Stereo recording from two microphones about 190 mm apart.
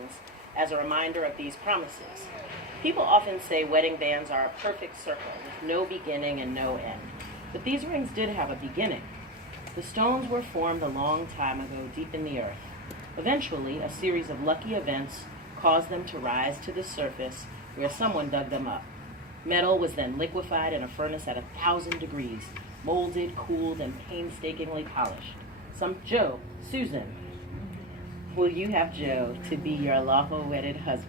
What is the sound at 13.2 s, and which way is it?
A woman's voice, 45° right (ahead or behind).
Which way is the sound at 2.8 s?
45° right (ahead or behind).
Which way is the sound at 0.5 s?
45° right (ahead or behind).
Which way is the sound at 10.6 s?
45° right (ahead or behind).